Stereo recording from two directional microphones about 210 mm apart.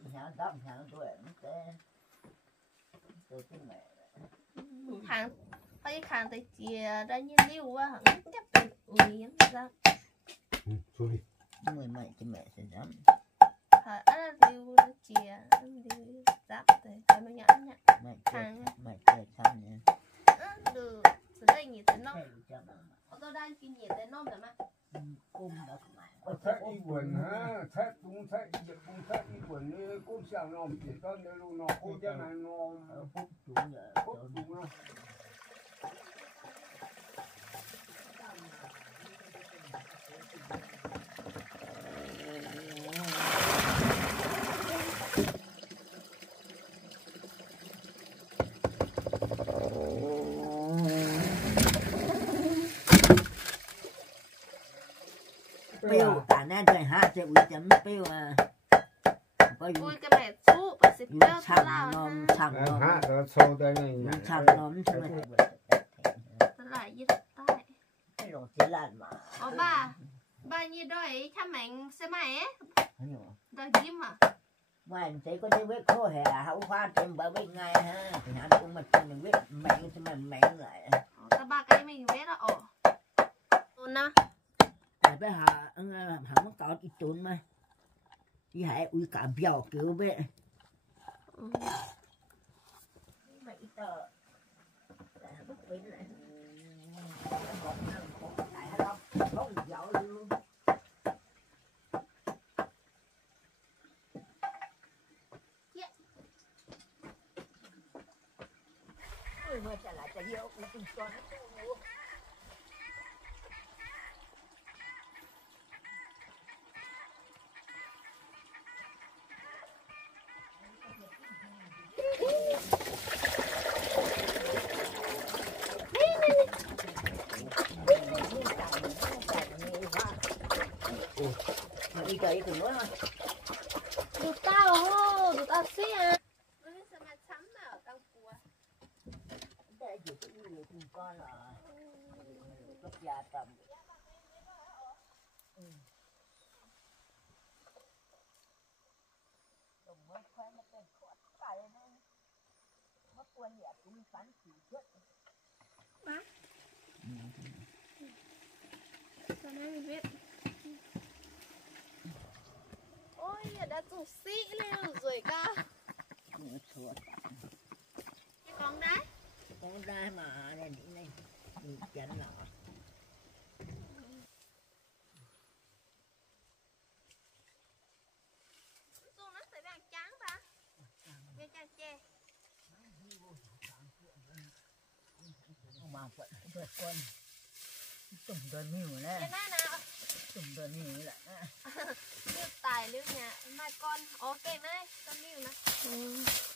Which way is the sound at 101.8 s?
5° left (ahead or behind).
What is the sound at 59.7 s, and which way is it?
Chopping, centre (ahead or behind).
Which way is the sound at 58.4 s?
Centre (ahead or behind).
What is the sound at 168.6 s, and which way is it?
Speech, 35° left (ahead or behind).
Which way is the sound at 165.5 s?
50° left (ahead or behind).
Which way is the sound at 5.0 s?
Centre (ahead or behind).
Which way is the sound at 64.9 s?
Centre (ahead or behind).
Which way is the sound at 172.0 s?
35° left (ahead or behind).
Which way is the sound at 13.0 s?
5° left (ahead or behind).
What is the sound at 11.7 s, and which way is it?
Speech, 15° left (ahead or behind).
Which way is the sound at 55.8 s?
50° left (ahead or behind).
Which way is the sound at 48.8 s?
20° right (ahead or behind).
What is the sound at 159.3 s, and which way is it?
Stir, 45° right (ahead or behind).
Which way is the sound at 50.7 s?
45° right (ahead or behind).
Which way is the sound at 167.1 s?
45° left (ahead or behind).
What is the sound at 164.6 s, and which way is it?
Speech, 45° left (ahead or behind).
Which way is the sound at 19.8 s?
5° left (ahead or behind).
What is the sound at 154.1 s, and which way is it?
Speech, 25° left (ahead or behind).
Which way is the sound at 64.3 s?
15° left (ahead or behind).